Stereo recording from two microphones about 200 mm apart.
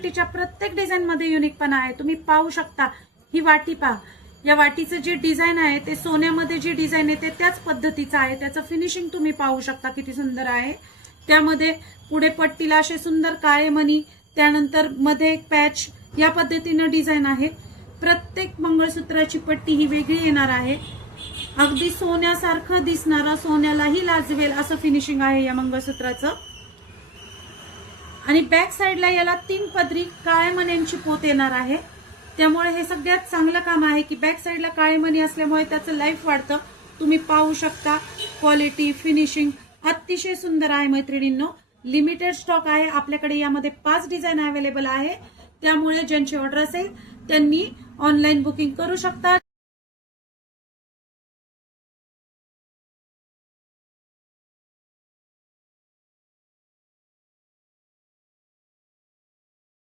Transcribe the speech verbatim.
वाटीच्या प्रत्येक डिझाईन मध्ये युनिकपणा आहे. तुम्ही पाहू शकता ही वाटी पहा. या वाटीचं जे डिझाईन आहे ते सोन्यामध्ये जी डिझाईन आहे ते त्याच पद्धतीचं आहे. त्याचं फिनिशिंग तुम्ही पाहू शकता किती सुंदर आहे. त्यामध्ये पुढे पट्टीला असे सुंदर काळे मणी, त्यानंतर मध्ये एक पॅच, या पद्धतीने डिझाईन आहे. प्रत्येक मंगळसूत्राची पट्टी ही वेगळी येणार आहे. अगदी सोन्यासारखं दिसणारा, सोन्यालाही लाजवेल असं फिनिशिंग आहे या मंगळसूत्राचं. आणि बॅक साइडला याला तीन पदरी काळे मण्यांची पोत येणार आहे. त्यामुळे हे सगळ्यात चांगलं काम आहे की बॅक साइडला काळे मणी असल्यामुळे त्याचं लाईफ वाढतं. तुम्ही पाहू शकता क्वालिटी, फिनिशिंग अतिशय सुंदर आहे मैत्रिणींनो. लिमिटेड स्टॉक आहे आपल्याकडे. यामध्ये पाच डिझाईन अवेलेबल आहे. त्यामुळे ज्यांची ऑर्डर असेल त्यांनी ऑनलाईन बुकिंग करू शकता.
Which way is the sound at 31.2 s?
60° right (ahead or behind).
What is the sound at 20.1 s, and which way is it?
A woman's voice, 65° right (ahead or behind).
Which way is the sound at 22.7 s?
65° right (ahead or behind).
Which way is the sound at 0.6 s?
65° right (ahead or behind).